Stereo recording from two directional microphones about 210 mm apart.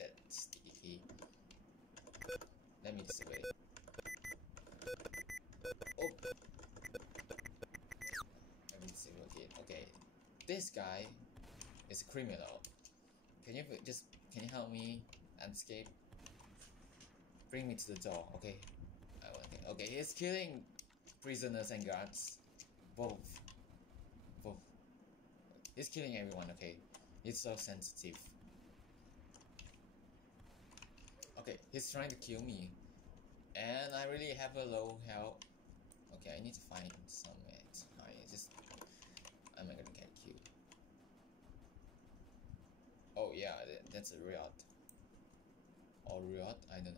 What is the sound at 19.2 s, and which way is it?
Mechanisms, 50° left (ahead or behind).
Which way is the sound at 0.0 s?
45° left (ahead or behind).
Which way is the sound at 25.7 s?
50° left (ahead or behind).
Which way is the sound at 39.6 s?
50° left (ahead or behind).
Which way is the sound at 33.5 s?
50° left (ahead or behind).